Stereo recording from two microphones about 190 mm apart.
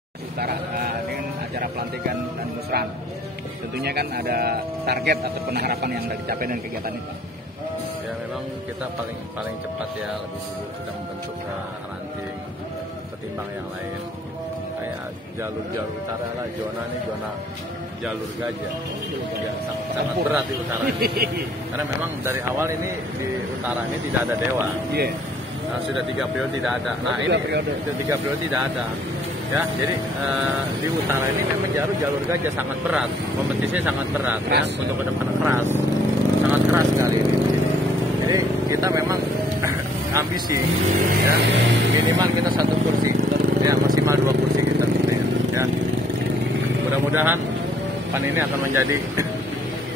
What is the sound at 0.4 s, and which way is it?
Speech, 55° right (ahead or behind).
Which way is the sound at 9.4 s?
5° right (ahead or behind).